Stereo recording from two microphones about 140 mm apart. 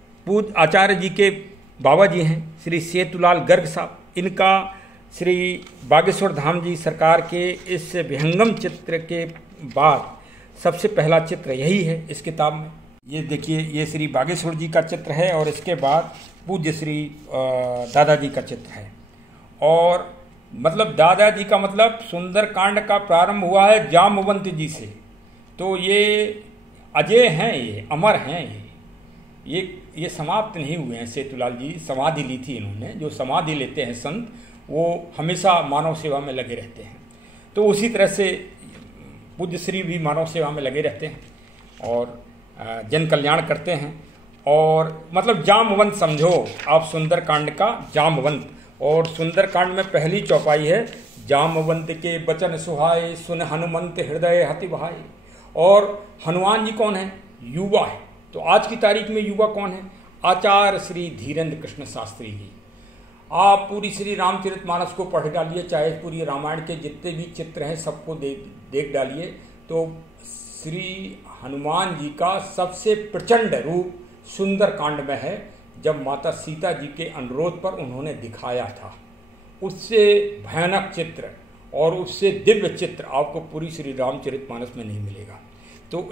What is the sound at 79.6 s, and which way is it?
A man's voice, 15° right (ahead or behind).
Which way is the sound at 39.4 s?
10° right (ahead or behind).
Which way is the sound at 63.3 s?
15° right (ahead or behind).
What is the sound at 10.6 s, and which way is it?
A man's voice, 10° right (ahead or behind).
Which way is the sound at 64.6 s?
15° right (ahead or behind).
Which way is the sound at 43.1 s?
15° right (ahead or behind).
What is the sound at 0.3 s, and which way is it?
A man's voice, 5° right (ahead or behind).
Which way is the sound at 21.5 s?
15° right (ahead or behind).